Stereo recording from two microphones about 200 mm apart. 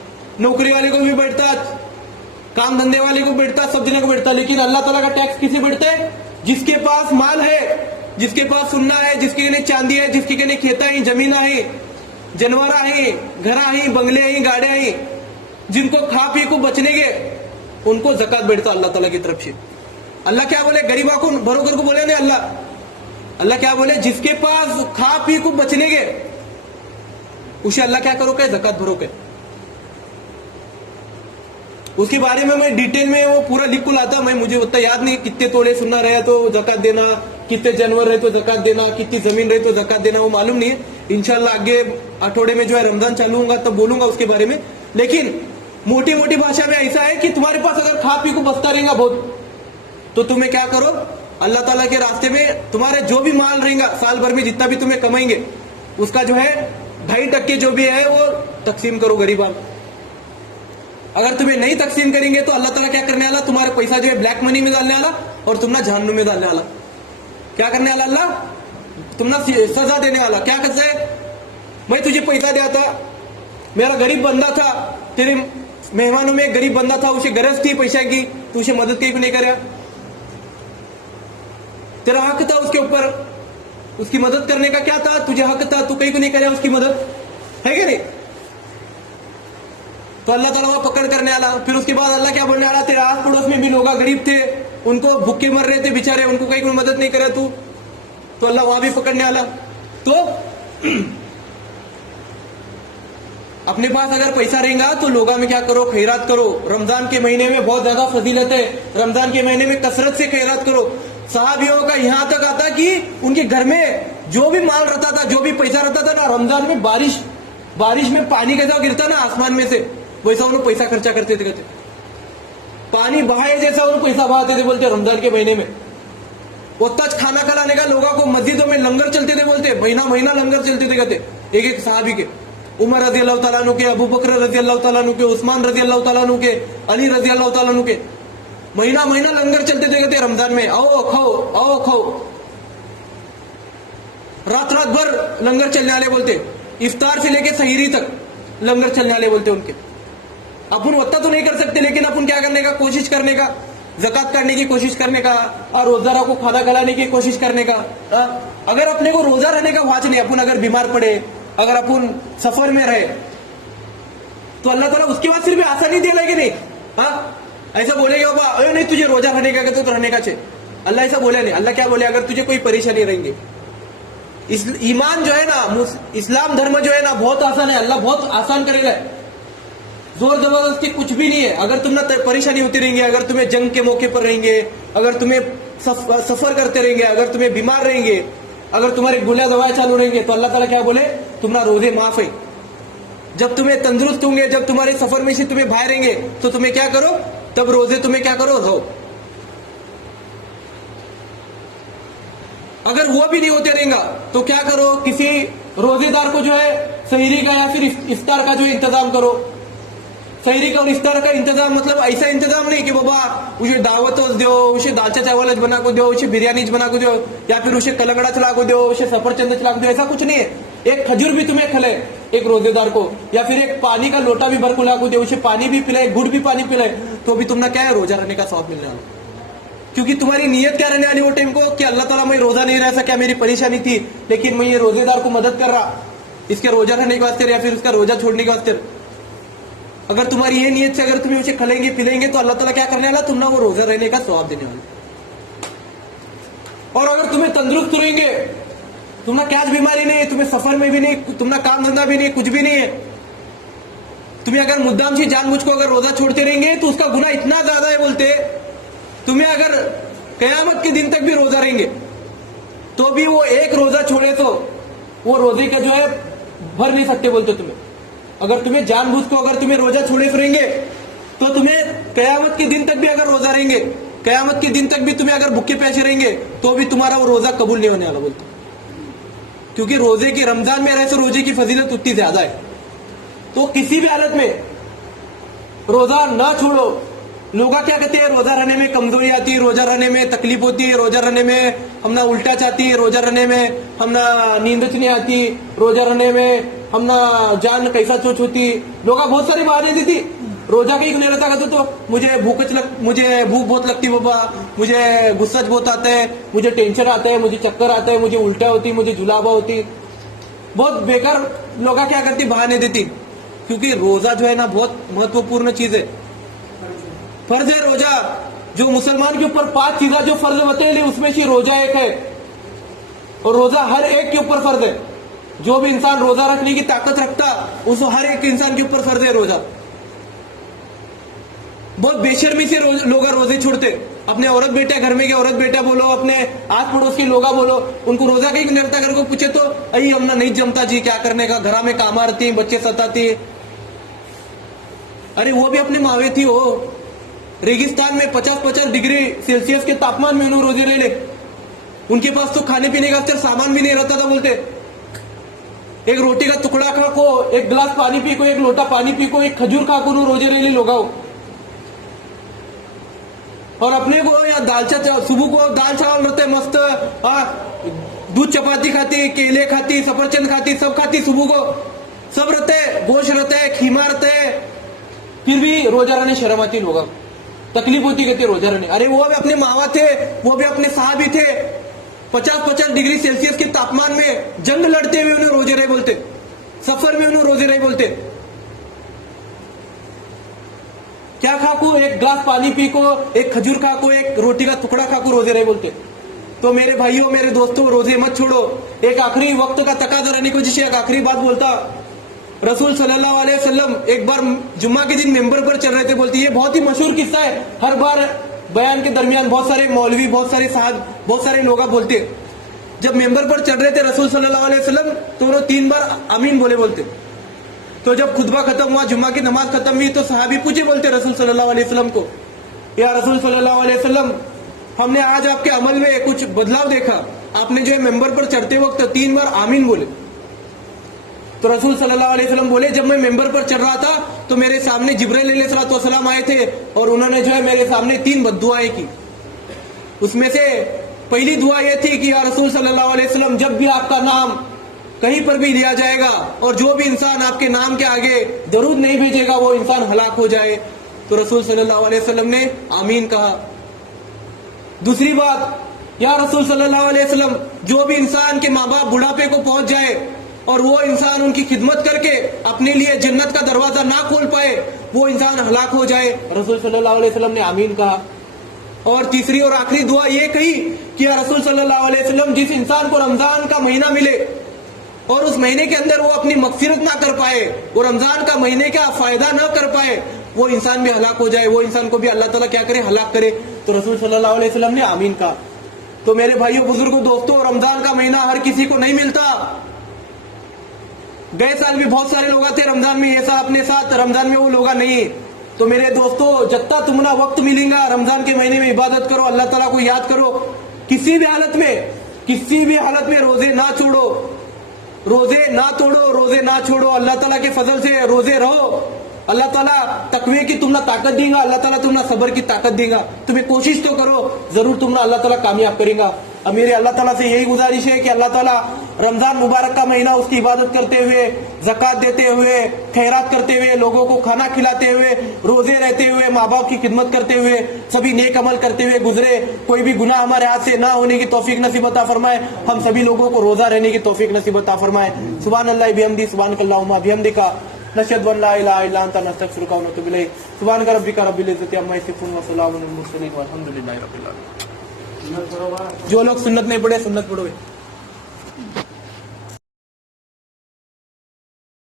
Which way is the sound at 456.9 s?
50° left (ahead or behind).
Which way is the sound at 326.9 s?
50° left (ahead or behind).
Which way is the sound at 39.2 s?
45° left (ahead or behind).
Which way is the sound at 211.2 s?
45° left (ahead or behind).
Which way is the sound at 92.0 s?
50° left (ahead or behind).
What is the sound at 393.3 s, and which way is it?
A man's voice, 45° left (ahead or behind).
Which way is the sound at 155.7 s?
30° left (ahead or behind).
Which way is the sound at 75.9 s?
45° left (ahead or behind).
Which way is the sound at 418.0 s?
50° left (ahead or behind).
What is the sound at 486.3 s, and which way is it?
A man's voice, 45° left (ahead or behind).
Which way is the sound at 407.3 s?
30° left (ahead or behind).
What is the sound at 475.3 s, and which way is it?
A man's voice, 50° left (ahead or behind).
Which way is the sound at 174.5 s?
40° left (ahead or behind).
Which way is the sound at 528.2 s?
40° left (ahead or behind).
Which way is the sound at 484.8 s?
30° left (ahead or behind).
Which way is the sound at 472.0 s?
30° left (ahead or behind).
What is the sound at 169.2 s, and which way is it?
A man's voice, 45° left (ahead or behind).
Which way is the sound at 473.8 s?
50° left (ahead or behind).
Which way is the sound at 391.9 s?
30° left (ahead or behind).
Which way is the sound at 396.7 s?
45° left (ahead or behind).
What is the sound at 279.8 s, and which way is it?
A man's voice, 50° left (ahead or behind).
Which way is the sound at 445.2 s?
50° left (ahead or behind).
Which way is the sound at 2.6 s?
45° left (ahead or behind).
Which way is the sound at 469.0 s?
50° left (ahead or behind).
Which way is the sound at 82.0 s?
50° left (ahead or behind).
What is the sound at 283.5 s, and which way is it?
A man's voice, 40° left (ahead or behind).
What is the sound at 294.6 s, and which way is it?
A man's voice, 30° left (ahead or behind).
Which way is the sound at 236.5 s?
50° left (ahead or behind).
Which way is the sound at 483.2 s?
50° left (ahead or behind).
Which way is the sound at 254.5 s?
45° left (ahead or behind).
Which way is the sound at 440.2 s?
50° left (ahead or behind).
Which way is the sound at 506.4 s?
50° left (ahead or behind).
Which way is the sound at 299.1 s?
25° left (ahead or behind).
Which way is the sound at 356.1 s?
50° left (ahead or behind).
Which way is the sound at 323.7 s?
30° left (ahead or behind).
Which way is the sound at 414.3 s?
50° left (ahead or behind).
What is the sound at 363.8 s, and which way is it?
A man's voice, 30° left (ahead or behind).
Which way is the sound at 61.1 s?
50° left (ahead or behind).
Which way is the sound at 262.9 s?
50° left (ahead or behind).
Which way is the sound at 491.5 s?
45° left (ahead or behind).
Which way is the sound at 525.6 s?
40° left (ahead or behind).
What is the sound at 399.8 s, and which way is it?
A man's voice, 45° left (ahead or behind).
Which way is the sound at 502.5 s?
30° left (ahead or behind).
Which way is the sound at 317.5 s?
45° left (ahead or behind).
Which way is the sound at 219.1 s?
30° left (ahead or behind).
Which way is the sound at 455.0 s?
45° left (ahead or behind).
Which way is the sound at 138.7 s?
50° left (ahead or behind).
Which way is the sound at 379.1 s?
50° left (ahead or behind).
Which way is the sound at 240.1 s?
50° left (ahead or behind).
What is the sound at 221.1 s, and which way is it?
A man's voice, 35° left (ahead or behind).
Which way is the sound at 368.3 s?
45° left (ahead or behind).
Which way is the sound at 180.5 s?
25° left (ahead or behind).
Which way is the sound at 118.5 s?
50° left (ahead or behind).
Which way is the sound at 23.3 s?
45° left (ahead or behind).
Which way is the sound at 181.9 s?
40° left (ahead or behind).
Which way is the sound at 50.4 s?
50° left (ahead or behind).